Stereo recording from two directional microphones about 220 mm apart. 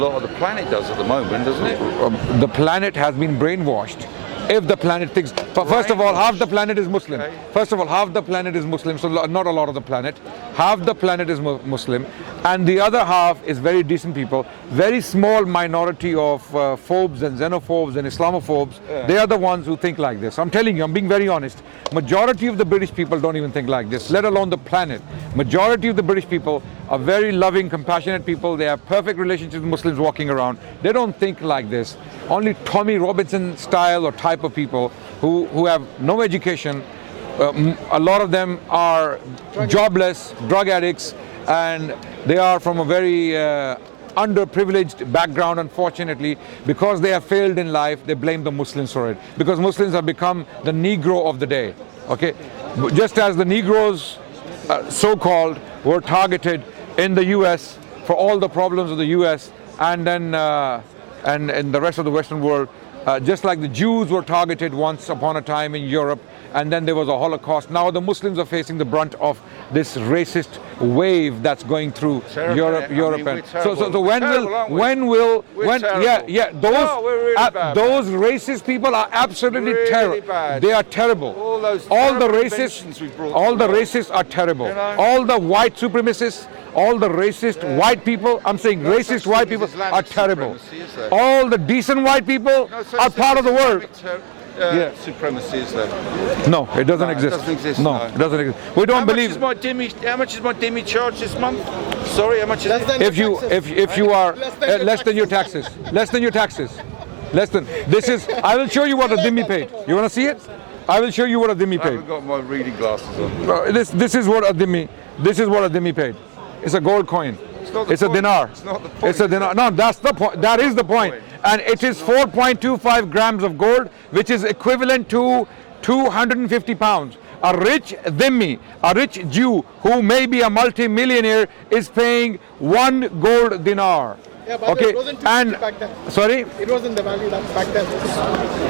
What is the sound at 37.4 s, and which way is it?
A man's voice, 25° right (ahead or behind).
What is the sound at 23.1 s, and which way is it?
A man's voice, 25° right (ahead or behind).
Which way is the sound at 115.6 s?
20° right (ahead or behind).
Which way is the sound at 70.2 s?
15° right (ahead or behind).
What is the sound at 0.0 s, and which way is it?
Speech, 25° right (ahead or behind).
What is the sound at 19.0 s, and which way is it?
Speech, 20° right (ahead or behind).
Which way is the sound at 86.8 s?
25° right (ahead or behind).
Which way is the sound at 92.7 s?
20° right (ahead or behind).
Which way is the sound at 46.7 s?
25° right (ahead or behind).